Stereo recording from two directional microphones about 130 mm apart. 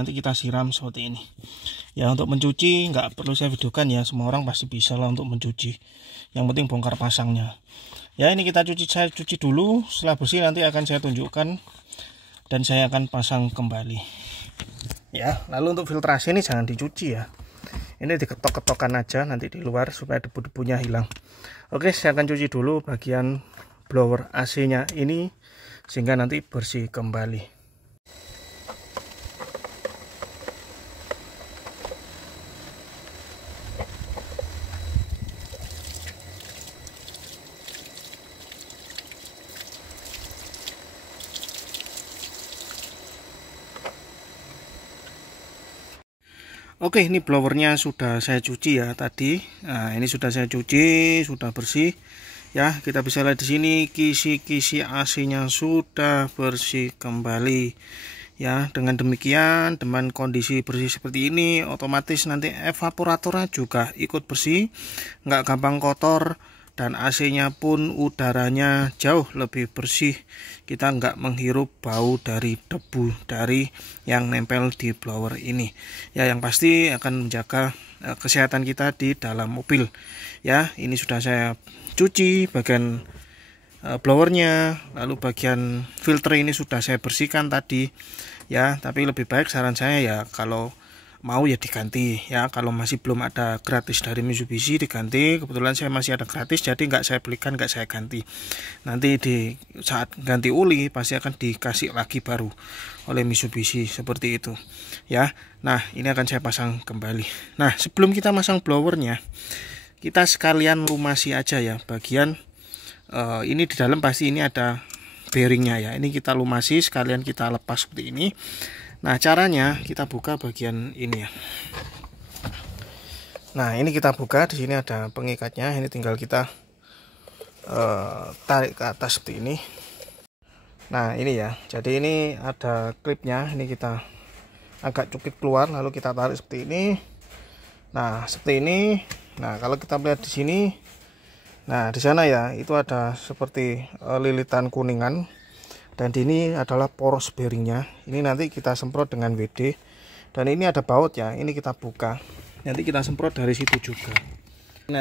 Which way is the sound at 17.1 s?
Centre (ahead or behind).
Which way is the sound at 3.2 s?
50° right (ahead or behind).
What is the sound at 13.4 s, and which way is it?
Speech, 30° right (ahead or behind).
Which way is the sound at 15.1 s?
25° right (ahead or behind).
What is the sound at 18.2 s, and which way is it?
Speech, 5° left (ahead or behind).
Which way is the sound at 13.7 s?
50° right (ahead or behind).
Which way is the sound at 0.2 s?
50° right (ahead or behind).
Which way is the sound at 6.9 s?
50° right (ahead or behind).